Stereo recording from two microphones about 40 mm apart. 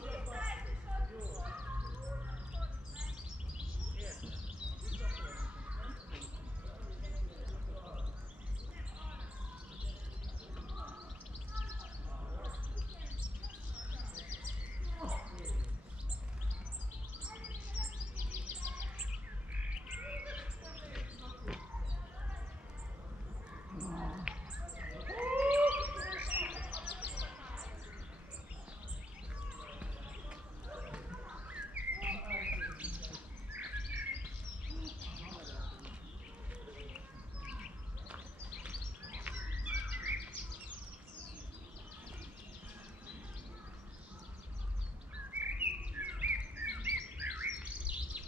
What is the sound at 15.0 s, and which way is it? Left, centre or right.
Bird, right.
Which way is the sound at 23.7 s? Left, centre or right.
Right.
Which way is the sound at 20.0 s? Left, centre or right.
Right.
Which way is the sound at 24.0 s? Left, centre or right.
Right.